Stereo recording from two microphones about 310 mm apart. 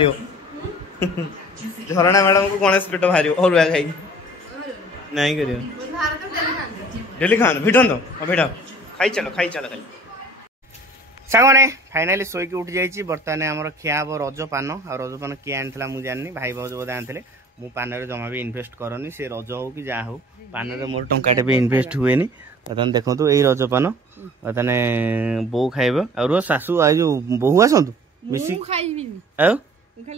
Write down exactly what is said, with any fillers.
झरणा madam को गणेश पेट बाहर और खाई नहीं कर डेली खान भिड़ तो भिड़ खाई चलो खाई चलो खाली सागने फाइनाली शोक उठी जाइए बर्तमान आम खिया हम रज पान आ रज पान किए आनी मुझे जानी भाई भाज बोधे आनी मु पान जमा भी इनभेस्ट करनी से रज हो कि जहाँ हो पान मोर टंकाटे भी इनभेस्ट हुए बर्तमान देखो यही रज पान बर्तमान बो खाइब और सासू आ जो बहु आसतु मिसी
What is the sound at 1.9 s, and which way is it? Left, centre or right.
A man's voice, centre.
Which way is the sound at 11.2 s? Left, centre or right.
Centre.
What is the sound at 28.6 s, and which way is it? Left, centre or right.
A woman's voice, centre.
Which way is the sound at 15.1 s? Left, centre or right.
Centre.